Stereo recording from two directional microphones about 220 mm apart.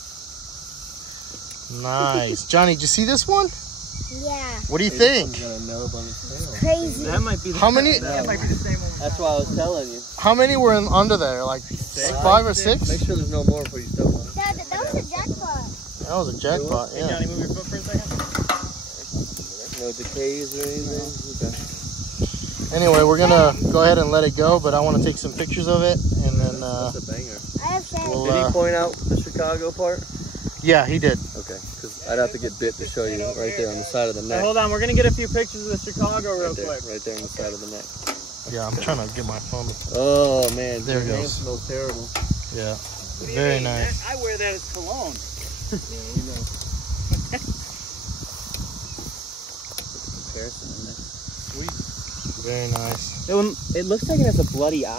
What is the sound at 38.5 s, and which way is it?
Speech, 5° right (ahead or behind).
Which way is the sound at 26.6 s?
20° right (ahead or behind).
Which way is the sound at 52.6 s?
15° right (ahead or behind).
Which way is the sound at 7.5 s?
15° right (ahead or behind).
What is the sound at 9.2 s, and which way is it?
Speech, 5° right (ahead or behind).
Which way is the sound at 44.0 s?
40° right (ahead or behind).